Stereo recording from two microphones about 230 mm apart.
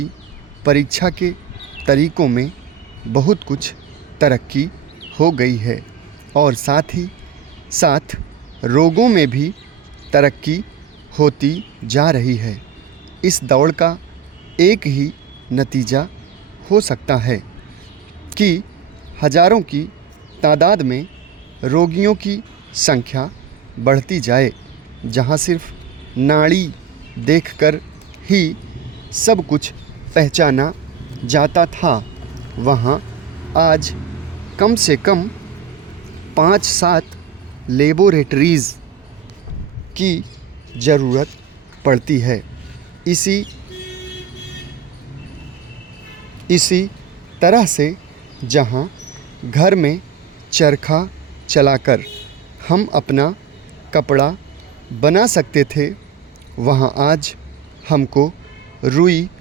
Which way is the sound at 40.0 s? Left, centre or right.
Right.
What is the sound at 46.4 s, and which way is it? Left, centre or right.
Speech, right.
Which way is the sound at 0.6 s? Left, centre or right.
Right.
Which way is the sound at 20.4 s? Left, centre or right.
Right.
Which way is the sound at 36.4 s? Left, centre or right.
Right.